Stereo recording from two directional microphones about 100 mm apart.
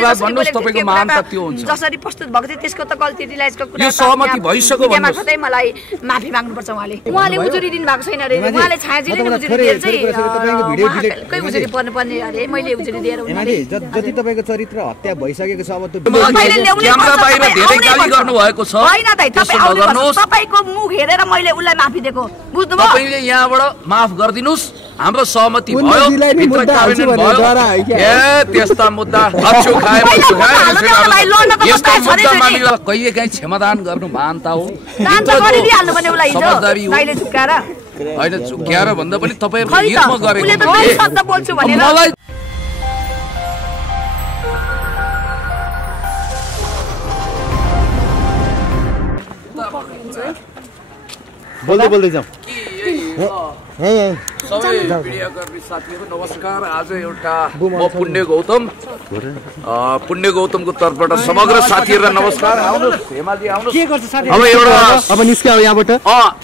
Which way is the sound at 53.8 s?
35° right (ahead or behind).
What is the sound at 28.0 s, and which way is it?
A man's voice, 5° right (ahead or behind).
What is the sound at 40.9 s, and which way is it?
Speech, 15° left (ahead or behind).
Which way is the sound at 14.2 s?
90° left.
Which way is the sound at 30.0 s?
15° left (ahead or behind).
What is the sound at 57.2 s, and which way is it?
Speech, 5° right (ahead or behind).